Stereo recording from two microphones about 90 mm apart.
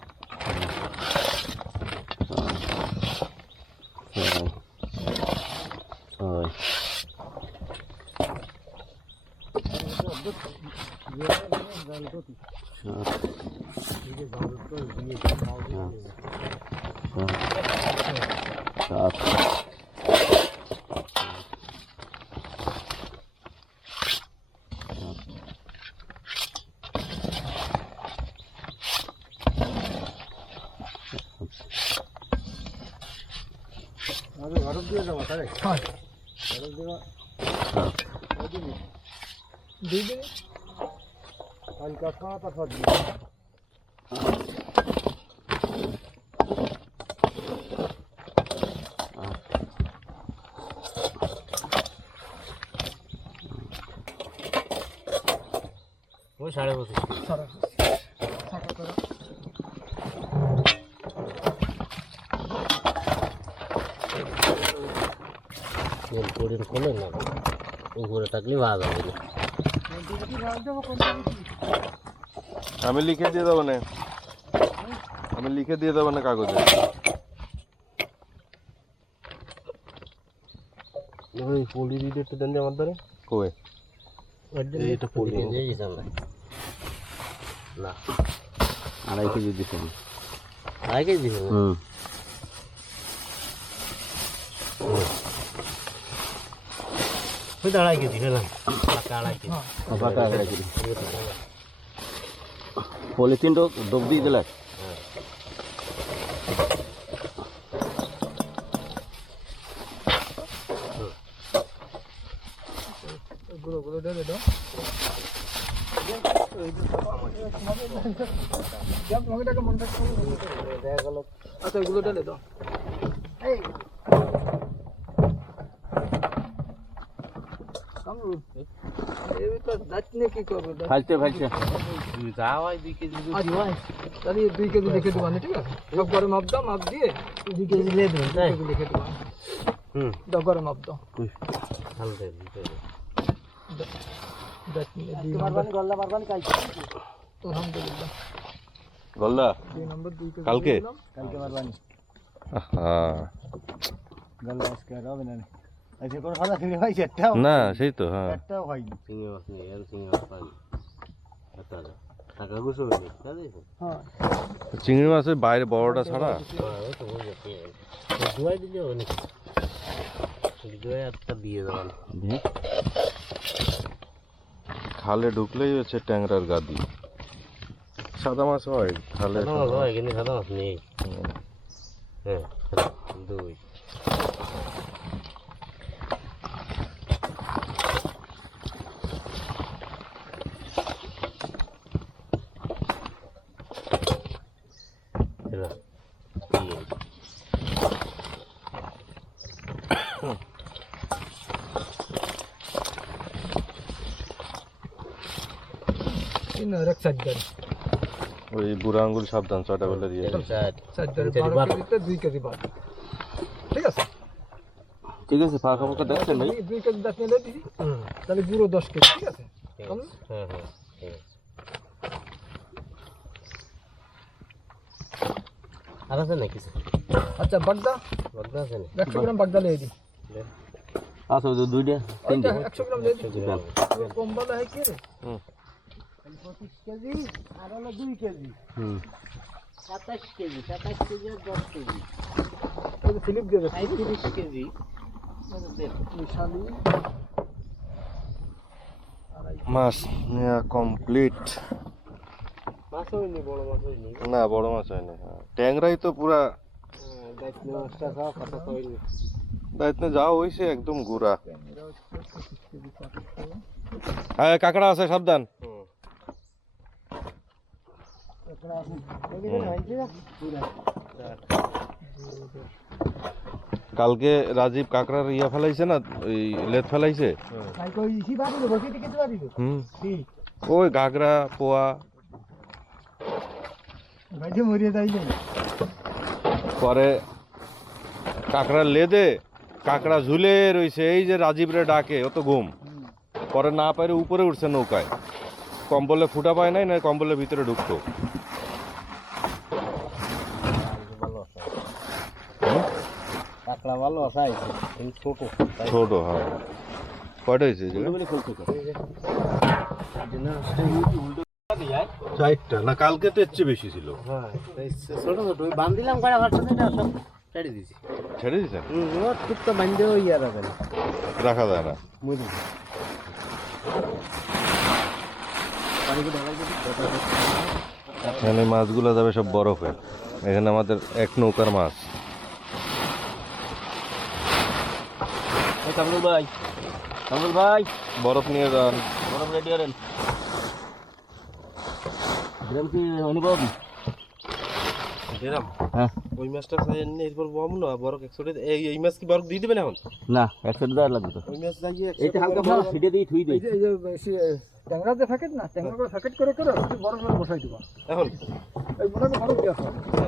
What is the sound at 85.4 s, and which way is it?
Speech, 25° right (ahead or behind).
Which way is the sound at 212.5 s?
20° left (ahead or behind).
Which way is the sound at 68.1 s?
45° right (ahead or behind).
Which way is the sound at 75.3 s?
5° right (ahead or behind).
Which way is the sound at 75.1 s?
30° left (ahead or behind).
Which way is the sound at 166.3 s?
5° left (ahead or behind).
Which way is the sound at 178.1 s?
Centre (ahead or behind).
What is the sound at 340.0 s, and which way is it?
Speech, 20° left (ahead or behind).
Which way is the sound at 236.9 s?
35° right (ahead or behind).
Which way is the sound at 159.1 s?
40° left (ahead or behind).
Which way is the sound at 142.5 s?
5° left (ahead or behind).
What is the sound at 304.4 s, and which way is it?
Speech, 20° left (ahead or behind).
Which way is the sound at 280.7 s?
10° right (ahead or behind).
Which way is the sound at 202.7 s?
10° right (ahead or behind).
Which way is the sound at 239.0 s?
25° right (ahead or behind).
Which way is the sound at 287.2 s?
35° right (ahead or behind).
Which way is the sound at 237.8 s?
10° right (ahead or behind).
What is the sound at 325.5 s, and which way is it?
Vehicle, 20° right (ahead or behind).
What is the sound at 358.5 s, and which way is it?
Speech, 40° left (ahead or behind).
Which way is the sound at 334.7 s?
5° left (ahead or behind).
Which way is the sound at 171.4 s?
20° right (ahead or behind).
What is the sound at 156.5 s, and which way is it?
Speech, centre (ahead or behind).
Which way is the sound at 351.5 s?
40° left (ahead or behind).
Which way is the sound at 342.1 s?
45° left (ahead or behind).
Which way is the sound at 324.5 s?
20° right (ahead or behind).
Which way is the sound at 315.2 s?
20° right (ahead or behind).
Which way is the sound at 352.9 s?
45° left (ahead or behind).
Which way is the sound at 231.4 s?
50° right (ahead or behind).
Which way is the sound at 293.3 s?
Centre (ahead or behind).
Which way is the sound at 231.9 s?
30° right (ahead or behind).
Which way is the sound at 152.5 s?
10° right (ahead or behind).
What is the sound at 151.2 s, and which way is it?
Speech, 40° left (ahead or behind).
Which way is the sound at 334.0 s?
15° left (ahead or behind).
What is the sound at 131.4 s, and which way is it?
Speech, 5° left (ahead or behind).